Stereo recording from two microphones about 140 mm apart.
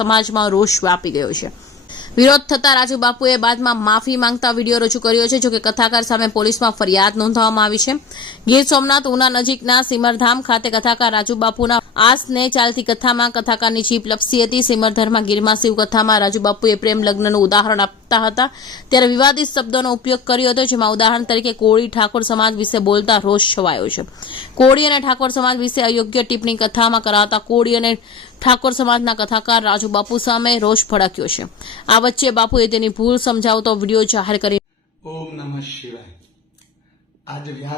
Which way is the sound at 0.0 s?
30° left (ahead or behind).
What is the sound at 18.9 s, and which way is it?
Speech, 30° left (ahead or behind).